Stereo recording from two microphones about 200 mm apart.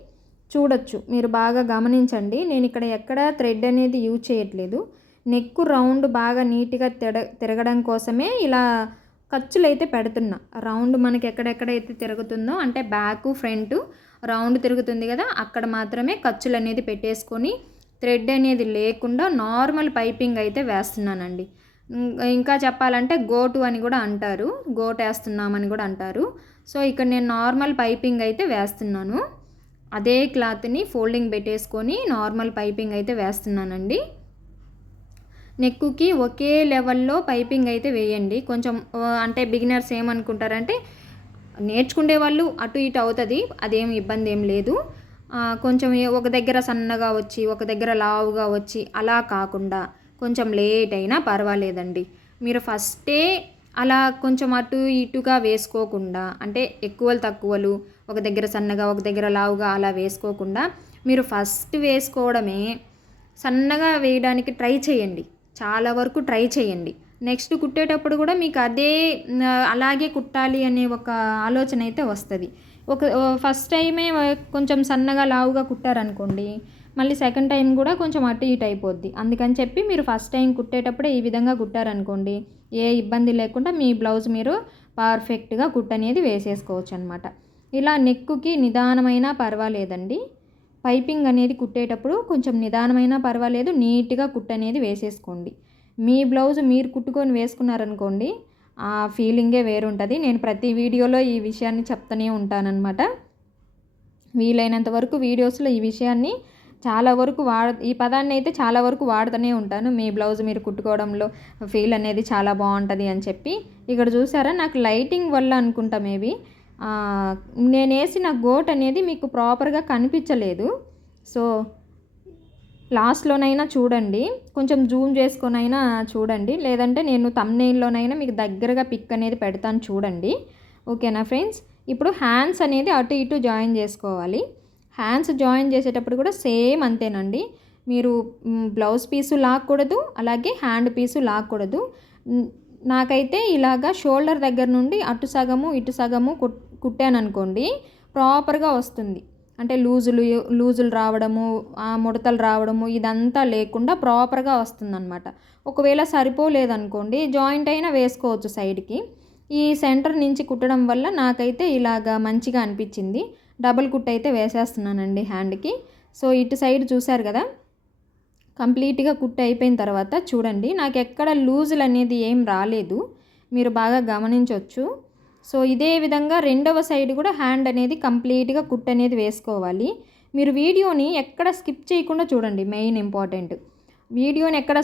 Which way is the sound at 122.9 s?
5° left (ahead or behind).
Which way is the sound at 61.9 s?
Centre (ahead or behind).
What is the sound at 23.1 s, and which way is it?
A woman's voice, 5° left (ahead or behind).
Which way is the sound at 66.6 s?
40° right (ahead or behind).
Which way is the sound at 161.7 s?
Centre (ahead or behind).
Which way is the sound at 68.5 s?
5° left (ahead or behind).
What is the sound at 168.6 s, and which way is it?
A woman's voice, centre (ahead or behind).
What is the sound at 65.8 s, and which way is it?
A woman's voice, centre (ahead or behind).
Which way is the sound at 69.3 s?
5° left (ahead or behind).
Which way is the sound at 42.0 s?
5° left (ahead or behind).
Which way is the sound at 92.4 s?
5° left (ahead or behind).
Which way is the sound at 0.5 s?
5° left (ahead or behind).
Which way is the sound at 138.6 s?
Centre (ahead or behind).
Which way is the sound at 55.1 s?
5° left (ahead or behind).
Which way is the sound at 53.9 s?
5° left (ahead or behind).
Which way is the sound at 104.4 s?
5° left (ahead or behind).